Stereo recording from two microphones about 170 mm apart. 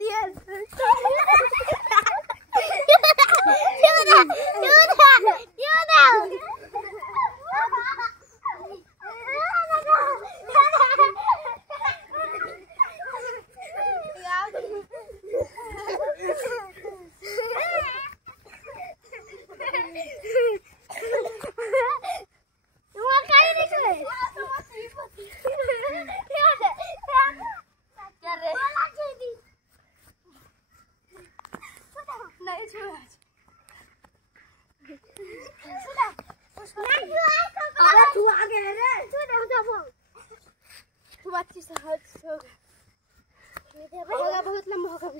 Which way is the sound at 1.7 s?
10° right (ahead or behind).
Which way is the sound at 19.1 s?
55° left (ahead or behind).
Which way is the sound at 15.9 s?
65° right (ahead or behind).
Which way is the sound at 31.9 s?
5° left (ahead or behind).